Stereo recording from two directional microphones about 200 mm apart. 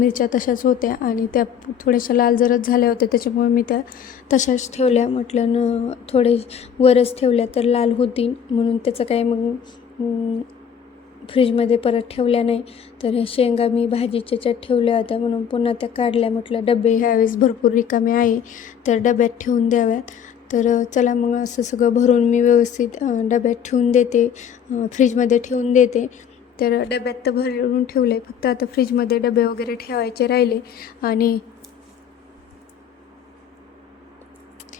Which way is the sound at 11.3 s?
30° left (ahead or behind).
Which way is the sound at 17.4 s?
40° left (ahead or behind).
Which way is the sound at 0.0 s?
45° left (ahead or behind).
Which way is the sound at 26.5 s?
50° left (ahead or behind).